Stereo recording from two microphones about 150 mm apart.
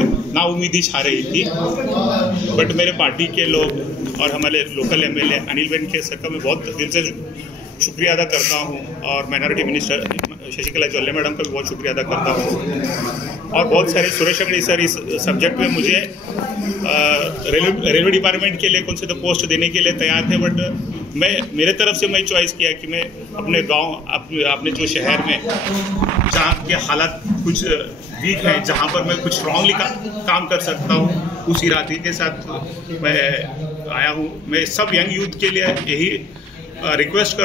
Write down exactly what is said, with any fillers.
नाउमीदी छा रही थी, बट मेरे पार्टी के लोग और हमारे local MLA Anil Ben Khesar का मैं बहुत दिल से शुक्रिया अदा करता हूं, और माइनॉरिटी मिनिस्टर शशिकला जोल्ले मैडम का भी बहुत शुक्रिया अदा करता हूं, और बहुत सारे सुरेश अंगड़ी सर इस सब्जेक्ट में मुझे रेलवे रेलवे डिपार्टमेंट के लिए कौन से तो पोस्ट देने के लिए तैयार थे, बट मैं मेरे तरफ से मैं चॉइस किया कि मैं अपने गांव अपने अपने जो शहर में जहाँ के हालात कुछ वीक हैं, जहाँ पर मैं कुछ स्ट्रांगली का, काम कर सकता हूँ, उस इरादे के साथ मैं आया हूँ। मैं सब यंग यूथ के लिए यही रिक्वेस्ट कर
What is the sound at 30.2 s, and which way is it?
A man's voice, 10° left (ahead or behind).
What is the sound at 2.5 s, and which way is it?
A man's voice, 5° left (ahead or behind).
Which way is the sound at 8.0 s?
65° left (ahead or behind).